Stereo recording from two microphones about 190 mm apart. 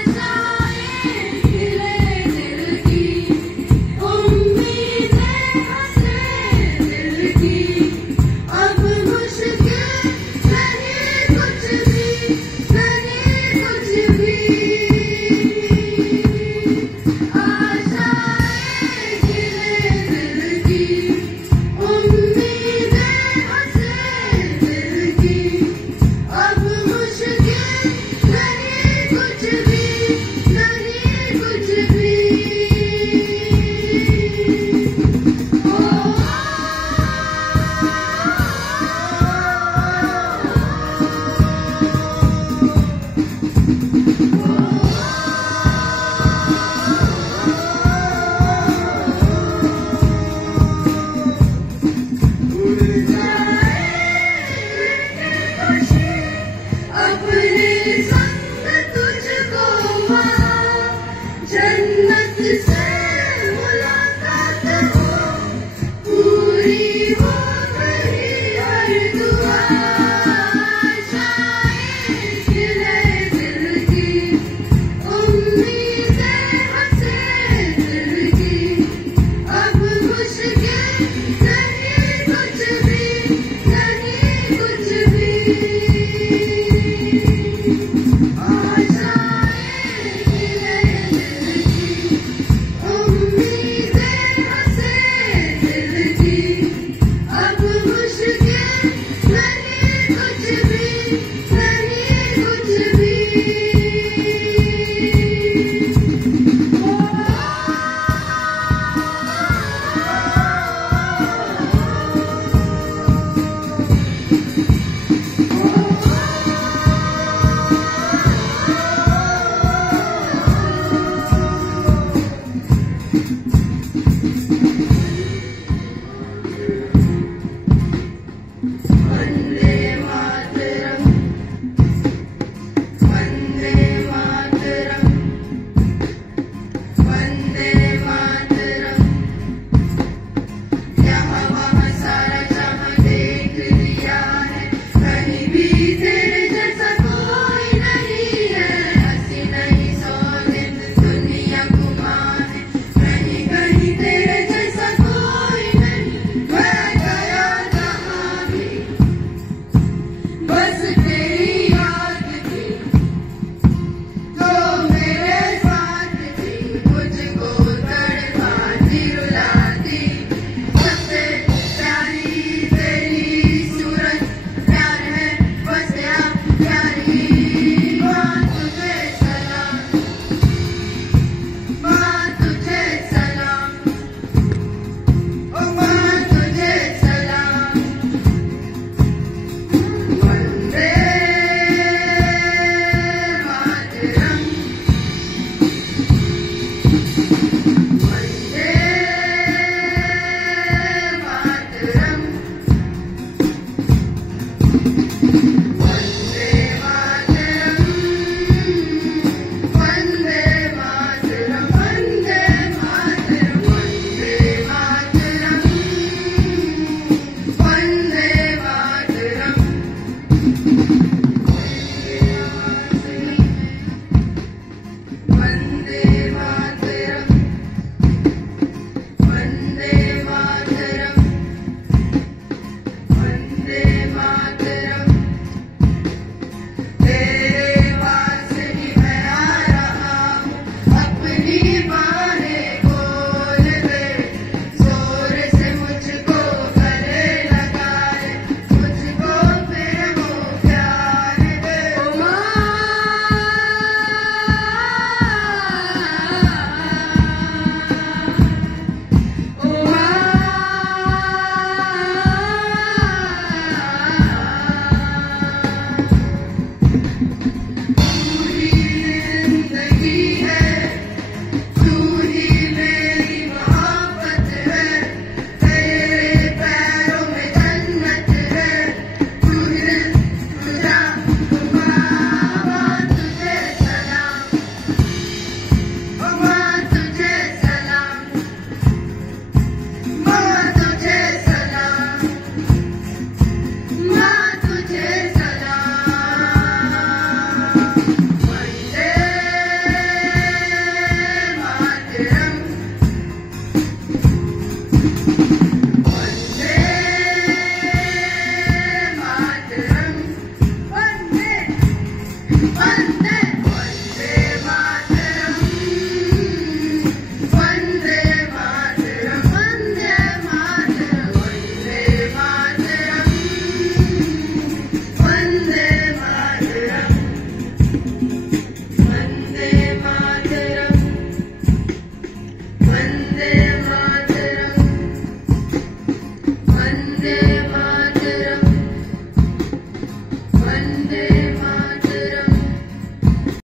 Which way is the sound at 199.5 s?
Centre (ahead or behind).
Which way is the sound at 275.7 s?
45° right (ahead or behind).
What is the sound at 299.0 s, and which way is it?
Music, centre (ahead or behind).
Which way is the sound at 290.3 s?
45° right (ahead or behind).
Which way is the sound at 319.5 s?
45° right (ahead or behind).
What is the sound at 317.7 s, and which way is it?
Music, centre (ahead or behind).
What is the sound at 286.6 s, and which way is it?
Music, centre (ahead or behind).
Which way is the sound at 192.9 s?
Centre (ahead or behind).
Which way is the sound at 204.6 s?
25° right (ahead or behind).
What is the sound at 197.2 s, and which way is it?
Drum, 20° right (ahead or behind).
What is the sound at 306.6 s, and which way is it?
Music, centre (ahead or behind).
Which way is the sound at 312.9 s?
Centre (ahead or behind).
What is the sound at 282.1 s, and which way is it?
Music, centre (ahead or behind).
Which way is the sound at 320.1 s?
Centre (ahead or behind).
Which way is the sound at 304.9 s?
25° right (ahead or behind).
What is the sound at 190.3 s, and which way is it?
Music, 45° right (ahead or behind).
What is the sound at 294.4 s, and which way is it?
Music, centre (ahead or behind).